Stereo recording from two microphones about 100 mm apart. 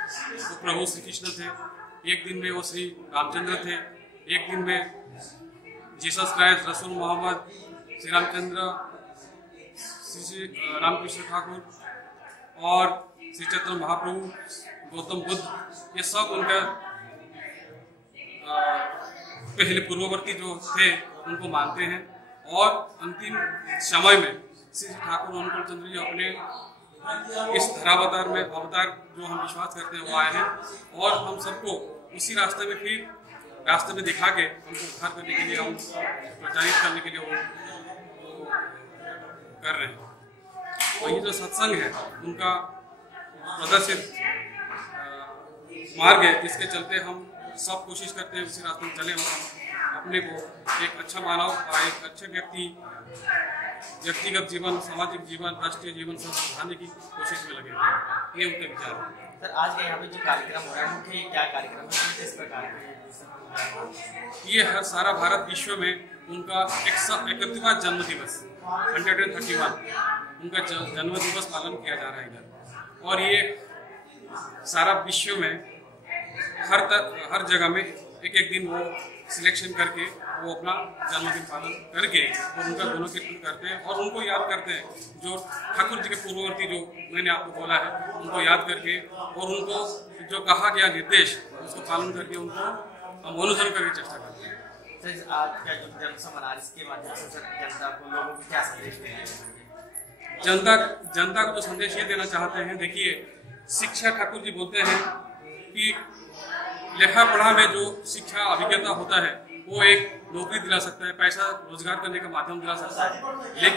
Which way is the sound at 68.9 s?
Centre (ahead or behind).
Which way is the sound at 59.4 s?
20° left (ahead or behind).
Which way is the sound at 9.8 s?
Centre (ahead or behind).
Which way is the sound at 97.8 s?
20° left (ahead or behind).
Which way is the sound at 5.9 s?
5° right (ahead or behind).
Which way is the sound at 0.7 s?
Centre (ahead or behind).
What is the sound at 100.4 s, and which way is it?
A man's voice, centre (ahead or behind).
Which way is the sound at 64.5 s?
Centre (ahead or behind).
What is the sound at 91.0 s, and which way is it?
A man's voice, centre (ahead or behind).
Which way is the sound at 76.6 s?
Centre (ahead or behind).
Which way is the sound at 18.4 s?
Centre (ahead or behind).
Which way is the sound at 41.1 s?
Centre (ahead or behind).